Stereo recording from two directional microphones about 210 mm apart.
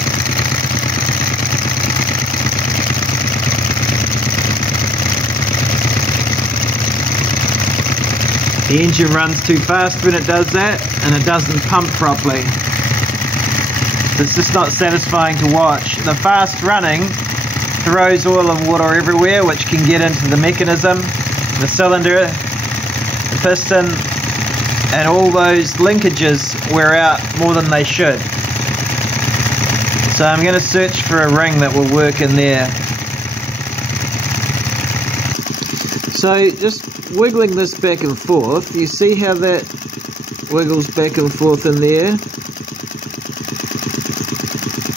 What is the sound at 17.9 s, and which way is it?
Speech, 5° right (ahead or behind).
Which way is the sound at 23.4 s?
5° right (ahead or behind).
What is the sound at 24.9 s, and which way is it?
Speech, centre (ahead or behind).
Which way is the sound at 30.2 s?
5° right (ahead or behind).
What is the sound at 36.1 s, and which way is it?
Speech, 15° right (ahead or behind).